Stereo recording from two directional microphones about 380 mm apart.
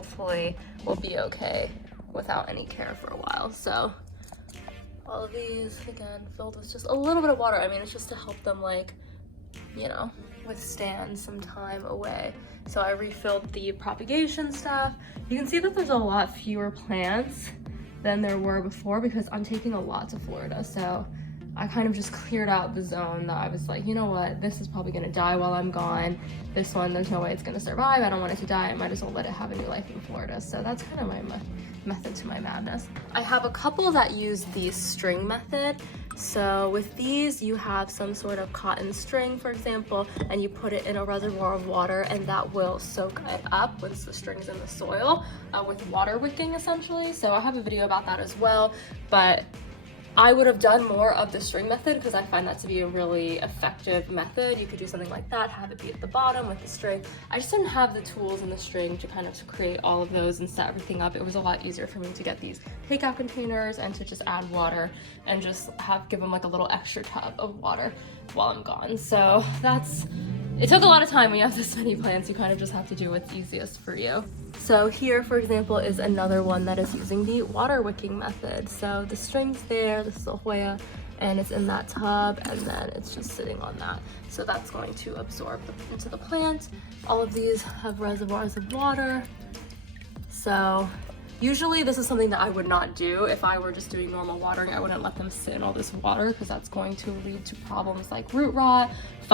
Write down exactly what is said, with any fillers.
Hopefully we'll be okay without any care for a while. So all of these, again, filled with just a little bit of water. I mean, it's just to help them, like, you know, withstand some time away. So I refilled the propagation stuff. You can see that there's a lot fewer plants than there were before because I'm taking a lot to Florida. So I kind of just cleared out the zone that I was like, you know what, this is probably gonna die while I'm gone. This one, there's no way it's gonna survive. I don't want it to die. I might as well let it have a new life in Florida. So that's kind of my me method to my madness. I have a couple that use the string method. So with these, you have some sort of cotton string, for example, and you put it in a reservoir of water, and that will soak it up once the string's in the soil uh, with water wicking, essentially. So I have a video about that as well, but I would have done more of the string method because I find that to be a really effective method. You could do something like that, have it be at the bottom with the string. I just didn't have the tools and the string to kind of to create all of those and set everything up. It was a lot easier for me to get these takeout containers and to just add water and just have give them like a little extra tub of water while I'm gone. So that's, it took a lot of time when you have this many plants. You kind of just have to do what's easiest for you. So here, for example, is another one that is using the water wicking method. So the string's there, this is a Hoya, and it's in that tub, and then it's just sitting on that. So that's going to absorb the, into the plant. All of these have reservoirs of water. So usually this is something that I would not do if I were just doing normal watering. I wouldn't let them sit in all this water because that's going to lead to problems like root rot,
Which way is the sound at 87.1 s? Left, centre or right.
Centre.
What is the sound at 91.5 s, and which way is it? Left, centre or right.
A woman's voice, centre.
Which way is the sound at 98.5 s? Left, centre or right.
Centre.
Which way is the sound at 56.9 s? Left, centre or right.
Centre.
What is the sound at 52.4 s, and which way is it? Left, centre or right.
A woman's voice, left.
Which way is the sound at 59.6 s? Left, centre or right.
Centre.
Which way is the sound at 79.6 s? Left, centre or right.
Centre.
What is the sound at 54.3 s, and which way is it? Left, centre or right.
A woman's voice, centre.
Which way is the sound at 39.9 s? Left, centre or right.
Centre.